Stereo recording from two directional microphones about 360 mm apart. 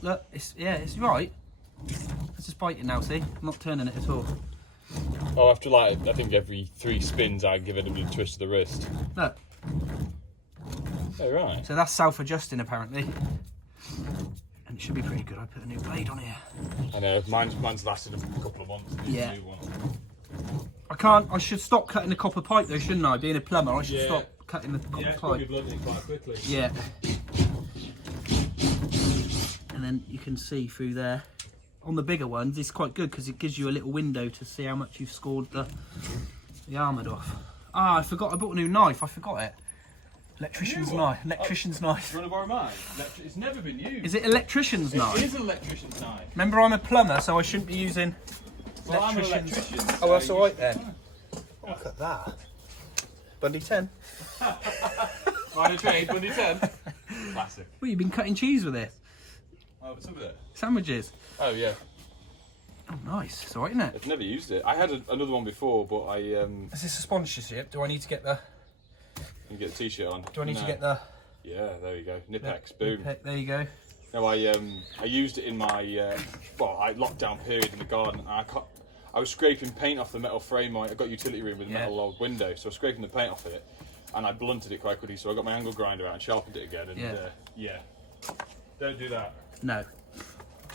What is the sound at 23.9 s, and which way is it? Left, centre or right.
Speech, centre.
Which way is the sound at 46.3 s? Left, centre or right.
Centre.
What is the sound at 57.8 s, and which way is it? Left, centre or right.
Speech, centre.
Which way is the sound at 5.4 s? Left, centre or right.
Centre.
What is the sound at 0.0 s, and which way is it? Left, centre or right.
Speech, centre.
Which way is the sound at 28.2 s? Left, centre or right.
Centre.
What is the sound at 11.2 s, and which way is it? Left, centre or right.
Speech, centre.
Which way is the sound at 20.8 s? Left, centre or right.
Centre.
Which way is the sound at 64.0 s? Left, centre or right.
Centre.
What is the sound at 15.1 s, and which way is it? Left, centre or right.
Speech, centre.